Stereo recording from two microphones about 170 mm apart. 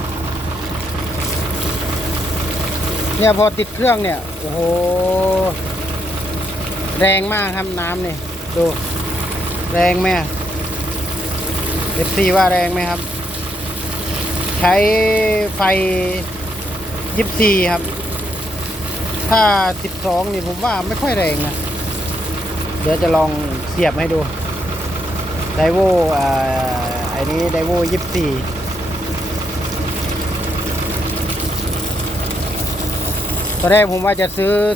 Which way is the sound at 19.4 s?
5° left (ahead or behind).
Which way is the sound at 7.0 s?
10° left (ahead or behind).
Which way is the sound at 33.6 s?
10° left (ahead or behind).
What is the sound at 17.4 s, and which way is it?
Speech, 60° left (ahead or behind).